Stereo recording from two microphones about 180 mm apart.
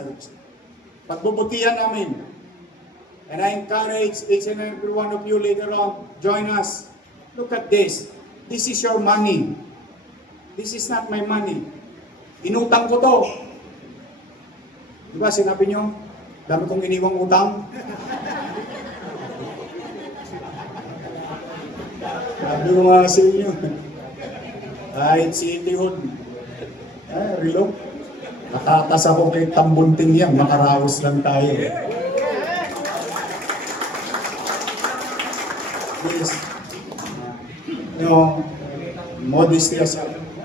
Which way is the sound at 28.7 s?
50° left (ahead or behind).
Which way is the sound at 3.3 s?
50° left (ahead or behind).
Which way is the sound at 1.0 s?
50° left (ahead or behind).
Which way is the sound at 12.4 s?
50° left (ahead or behind).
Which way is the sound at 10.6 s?
55° left (ahead or behind).